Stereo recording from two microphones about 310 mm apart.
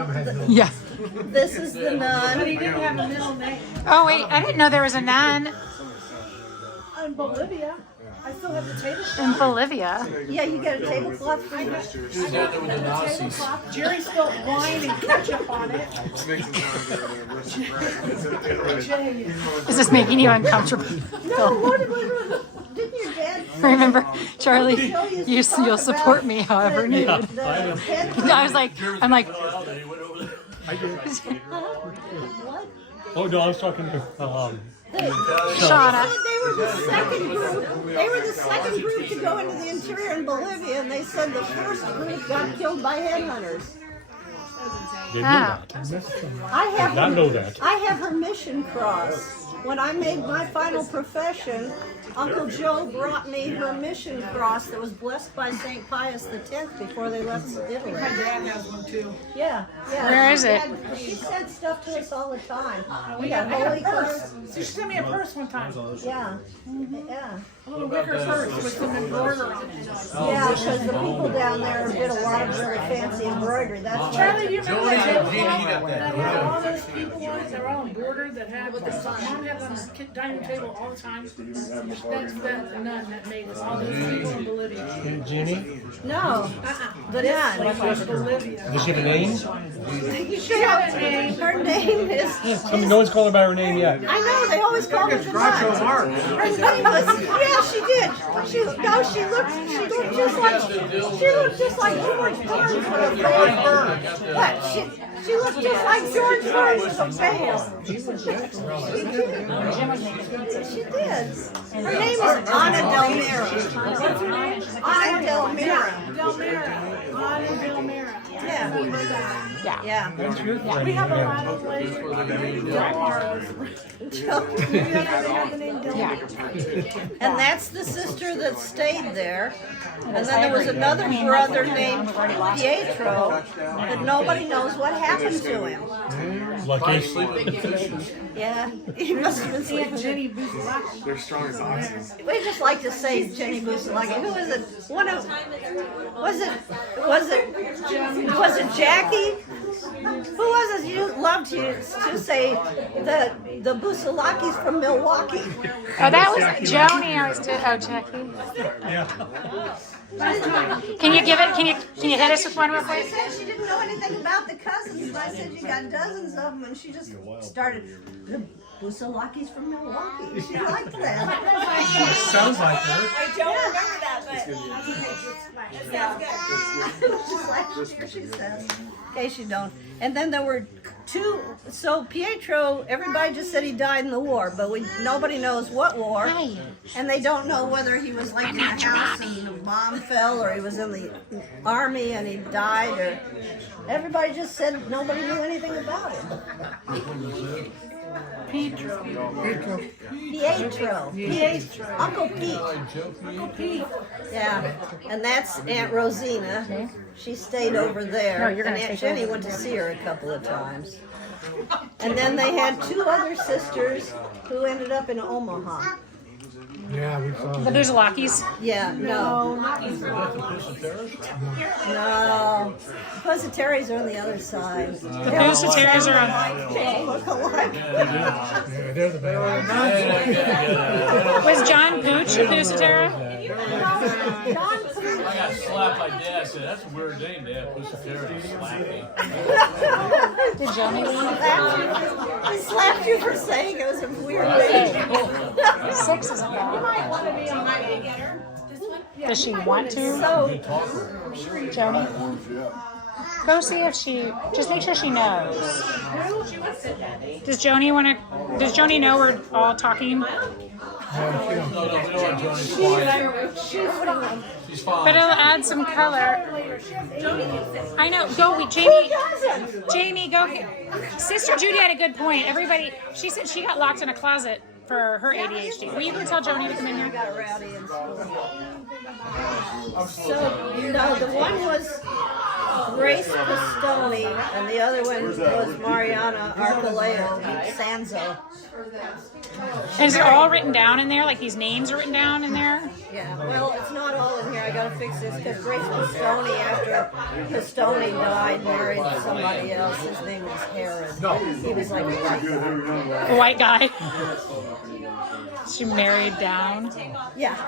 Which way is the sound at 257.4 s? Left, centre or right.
Left.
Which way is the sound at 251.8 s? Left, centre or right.
Centre.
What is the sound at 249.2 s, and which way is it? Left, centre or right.
A woman's voice, centre.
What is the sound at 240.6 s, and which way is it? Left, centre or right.
A woman's voice, centre.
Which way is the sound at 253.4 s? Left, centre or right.
Centre.